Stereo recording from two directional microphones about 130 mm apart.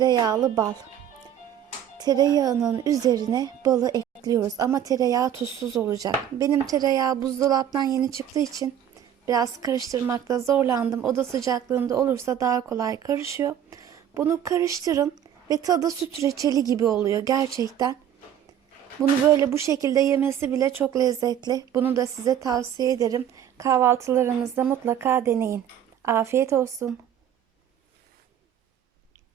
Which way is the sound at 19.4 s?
20° right (ahead or behind).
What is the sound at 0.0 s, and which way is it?
A woman's voice, 30° right (ahead or behind).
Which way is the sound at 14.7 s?
25° right (ahead or behind).